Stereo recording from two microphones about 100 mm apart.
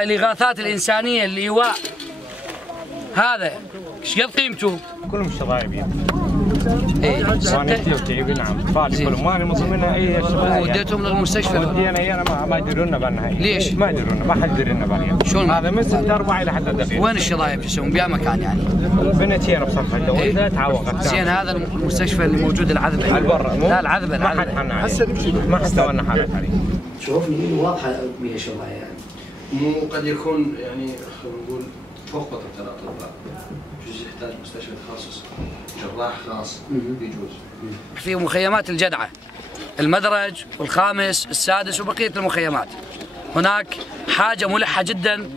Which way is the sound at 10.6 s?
Centre (ahead or behind).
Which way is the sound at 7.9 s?
35° left (ahead or behind).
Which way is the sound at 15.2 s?
5° right (ahead or behind).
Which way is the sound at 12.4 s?
30° left (ahead or behind).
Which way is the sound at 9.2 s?
30° left (ahead or behind).